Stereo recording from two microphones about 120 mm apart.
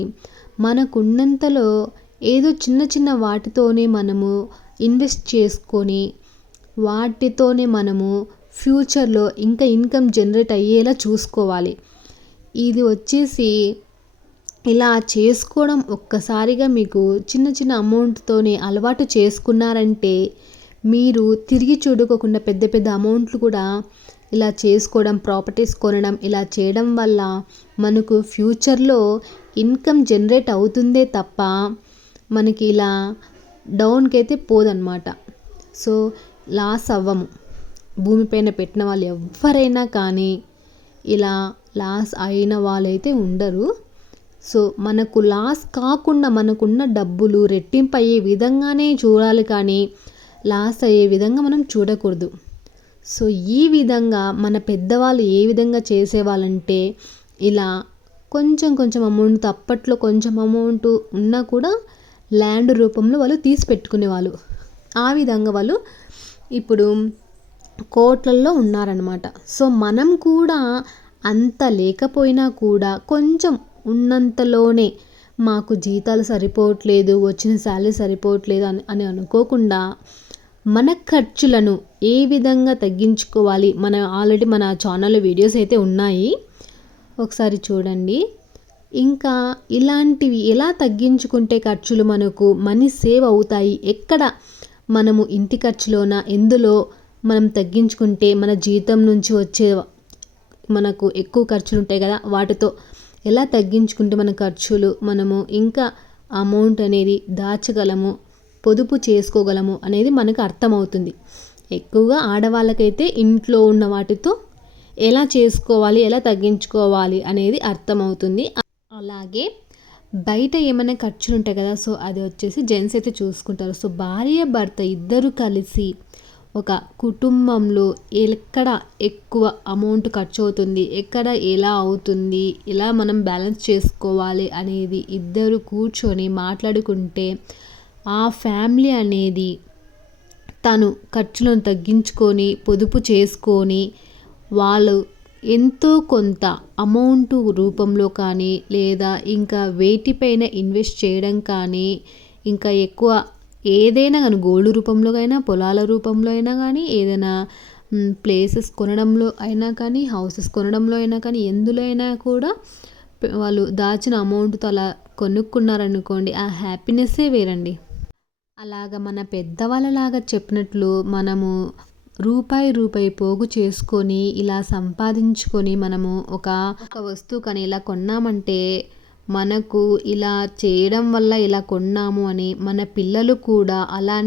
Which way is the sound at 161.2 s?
35° left (ahead or behind).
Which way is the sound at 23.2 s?
25° left (ahead or behind).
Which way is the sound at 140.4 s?
50° left (ahead or behind).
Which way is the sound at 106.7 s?
45° left (ahead or behind).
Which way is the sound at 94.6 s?
35° left (ahead or behind).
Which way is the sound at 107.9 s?
20° left (ahead or behind).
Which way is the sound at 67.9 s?
35° left (ahead or behind).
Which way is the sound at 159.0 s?
35° left (ahead or behind).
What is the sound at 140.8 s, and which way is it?
A woman's voice, 40° left (ahead or behind).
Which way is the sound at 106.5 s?
20° left (ahead or behind).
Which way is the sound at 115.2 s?
45° left (ahead or behind).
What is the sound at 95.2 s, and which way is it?
A woman's voice, 35° left (ahead or behind).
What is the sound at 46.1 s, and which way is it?
A woman's voice, 30° left (ahead or behind).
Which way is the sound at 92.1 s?
35° left (ahead or behind).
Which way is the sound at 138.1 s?
50° left (ahead or behind).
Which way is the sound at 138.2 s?
45° left (ahead or behind).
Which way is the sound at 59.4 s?
35° left (ahead or behind).